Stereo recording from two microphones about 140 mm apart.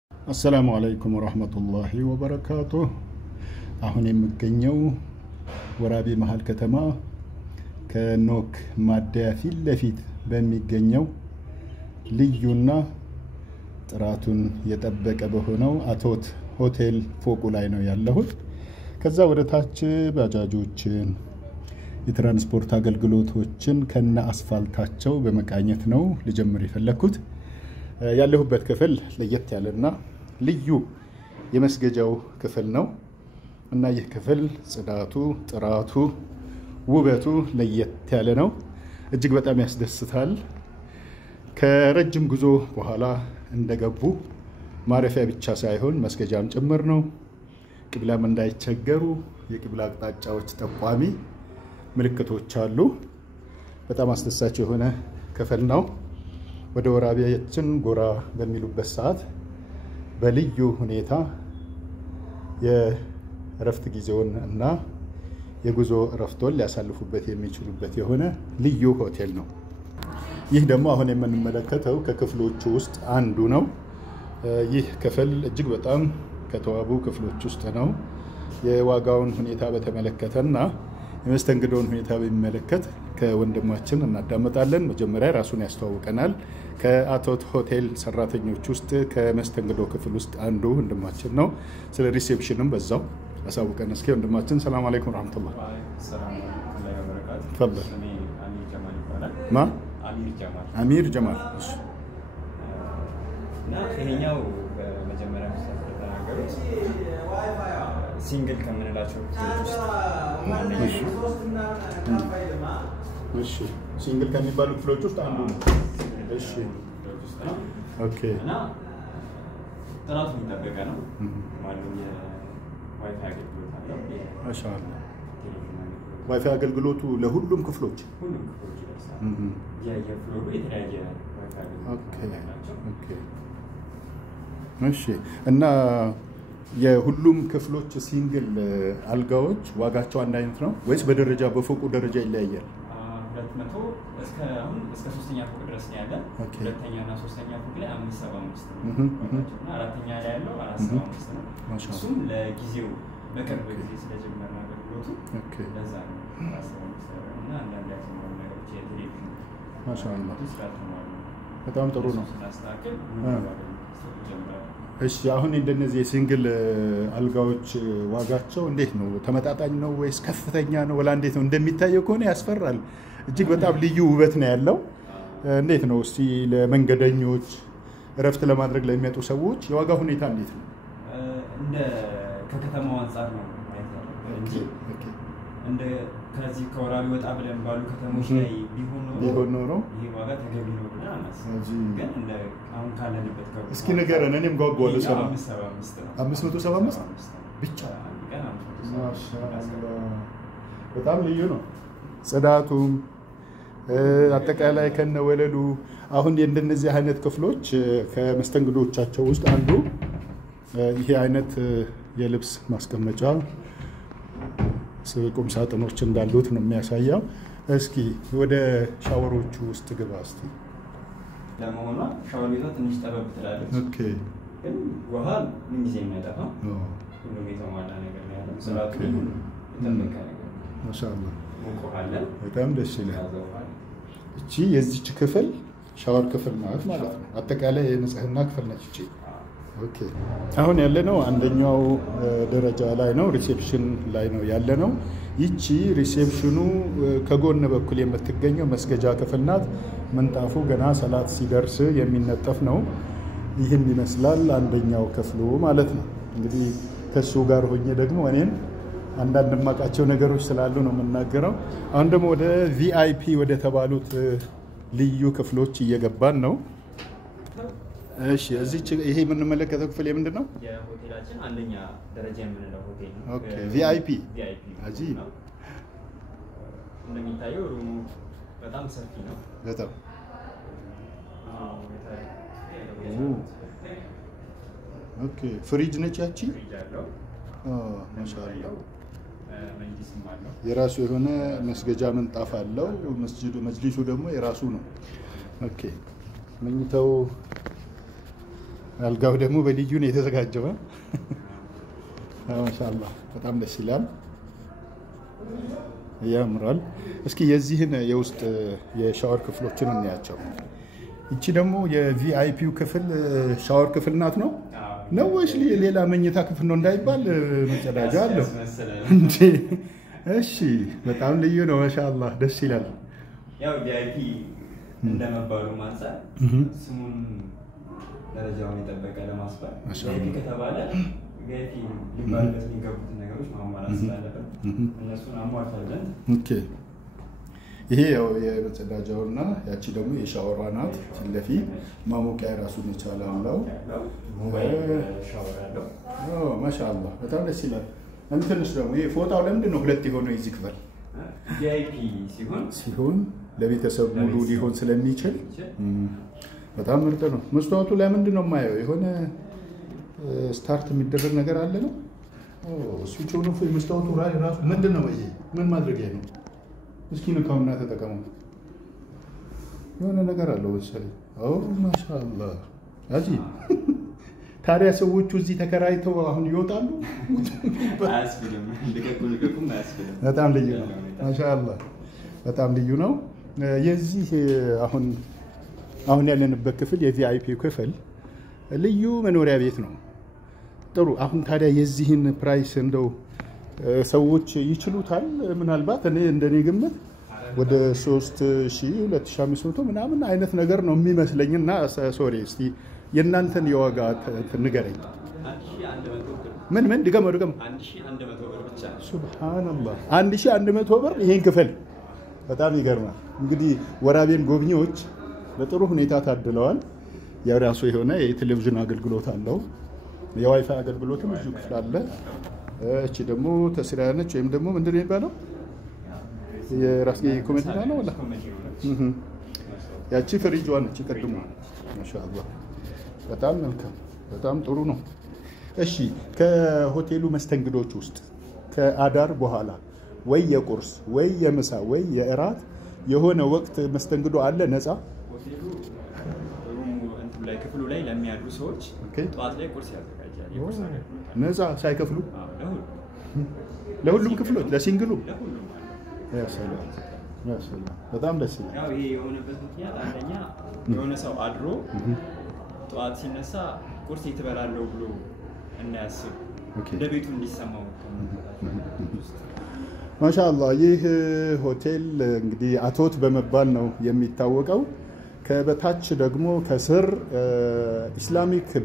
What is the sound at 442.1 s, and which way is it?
Speech, 50° left (ahead or behind).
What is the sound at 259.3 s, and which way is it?
A man's voice, 30° left (ahead or behind).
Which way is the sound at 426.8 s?
15° left (ahead or behind).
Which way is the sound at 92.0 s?
Centre (ahead or behind).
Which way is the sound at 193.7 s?
20° right (ahead or behind).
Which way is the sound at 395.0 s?
Centre (ahead or behind).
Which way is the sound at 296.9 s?
10° right (ahead or behind).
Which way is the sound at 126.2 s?
25° right (ahead or behind).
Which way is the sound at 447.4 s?
45° left (ahead or behind).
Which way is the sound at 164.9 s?
10° right (ahead or behind).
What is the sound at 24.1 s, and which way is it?
Speech, 20° left (ahead or behind).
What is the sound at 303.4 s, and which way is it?
Speech, 40° right (ahead or behind).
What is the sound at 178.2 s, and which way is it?
Speech, centre (ahead or behind).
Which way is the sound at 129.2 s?
20° right (ahead or behind).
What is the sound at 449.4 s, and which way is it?
Speech, 50° left (ahead or behind).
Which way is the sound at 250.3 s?
15° left (ahead or behind).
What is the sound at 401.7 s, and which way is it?
A man's voice, 10° left (ahead or behind).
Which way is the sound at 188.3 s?
25° right (ahead or behind).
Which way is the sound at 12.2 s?
20° left (ahead or behind).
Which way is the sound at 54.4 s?
40° left (ahead or behind).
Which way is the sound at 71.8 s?
35° left (ahead or behind).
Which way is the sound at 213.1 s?
10° left (ahead or behind).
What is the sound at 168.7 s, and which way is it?
Speech, 5° right (ahead or behind).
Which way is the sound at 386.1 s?
30° left (ahead or behind).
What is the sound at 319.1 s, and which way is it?
Speech, 5° right (ahead or behind).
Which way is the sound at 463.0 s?
50° left (ahead or behind).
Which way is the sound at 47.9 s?
5° left (ahead or behind).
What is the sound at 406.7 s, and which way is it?
Speech, 5° right (ahead or behind).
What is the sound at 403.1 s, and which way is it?
A man's voice, 20° left (ahead or behind).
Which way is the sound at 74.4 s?
Centre (ahead or behind).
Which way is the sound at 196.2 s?
20° right (ahead or behind).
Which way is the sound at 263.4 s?
15° left (ahead or behind).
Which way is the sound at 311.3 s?
5° right (ahead or behind).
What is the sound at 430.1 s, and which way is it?
Speech, 5° right (ahead or behind).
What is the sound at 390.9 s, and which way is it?
A man's voice, 10° left (ahead or behind).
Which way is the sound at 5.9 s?
10° left (ahead or behind).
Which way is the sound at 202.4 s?
15° left (ahead or behind).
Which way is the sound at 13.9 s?
15° left (ahead or behind).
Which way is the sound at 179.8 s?
10° right (ahead or behind).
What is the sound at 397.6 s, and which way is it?
A man's voice, 30° left (ahead or behind).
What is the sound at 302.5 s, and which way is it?
Speech, 20° right (ahead or behind).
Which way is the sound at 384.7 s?
30° left (ahead or behind).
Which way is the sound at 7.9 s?
15° left (ahead or behind).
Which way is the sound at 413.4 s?
25° left (ahead or behind).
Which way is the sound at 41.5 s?
5° right (ahead or behind).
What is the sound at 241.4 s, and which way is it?
A man's voice, 20° left (ahead or behind).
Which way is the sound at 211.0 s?
15° right (ahead or behind).